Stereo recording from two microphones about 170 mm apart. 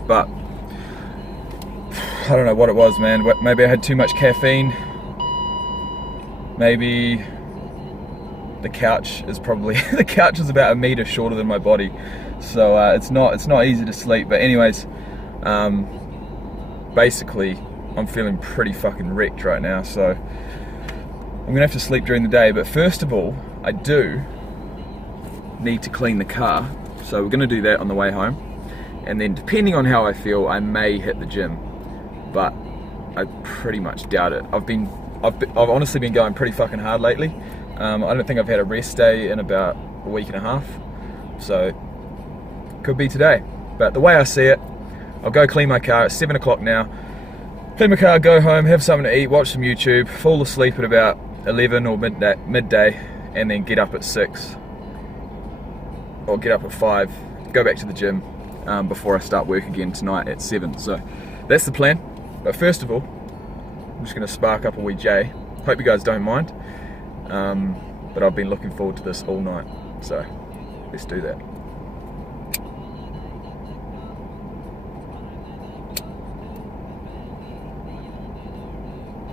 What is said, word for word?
but I don't know what it was, man. Maybe I had too much caffeine. Maybe the couch is probably the couch is about a meter shorter than my body, so uh, it's not it's not easy to sleep. But anyways, um, basically I'm feeling pretty fucking wrecked right now, so I'm gonna have to sleep during the day. But first of all, I do need to clean the car, so we're gonna do that on the way home, and then depending on how I feel, I may hit the gym, but I pretty much doubt it. I've been I've, been, I've honestly been going pretty fucking hard lately. Um, I don't think I've had a rest day in about a week and a half, so could be today. But the way I see it, I'll go clean my car. It's seven o'clock now. Clean my car, go home, have something to eat, watch some YouTube, fall asleep at about eleven or midday, midday, and then get up at six, or get up at five, go back to the gym um, before I start work again tonight at seven. So that's the plan. But first of all, I'm just going to spark up a wee J. Hope you guys don't mind. Um, but I've been looking forward to this all night, so let's do that.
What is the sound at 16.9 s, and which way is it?
Speech, centre (ahead or behind).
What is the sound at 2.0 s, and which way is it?
Speech, centre (ahead or behind).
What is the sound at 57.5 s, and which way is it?
A man's voice, 5° left (ahead or behind).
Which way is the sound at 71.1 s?
5° left (ahead or behind).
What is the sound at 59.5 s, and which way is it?
Speech, centre (ahead or behind).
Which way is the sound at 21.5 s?
Centre (ahead or behind).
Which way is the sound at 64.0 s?
Centre (ahead or behind).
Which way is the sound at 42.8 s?
Centre (ahead or behind).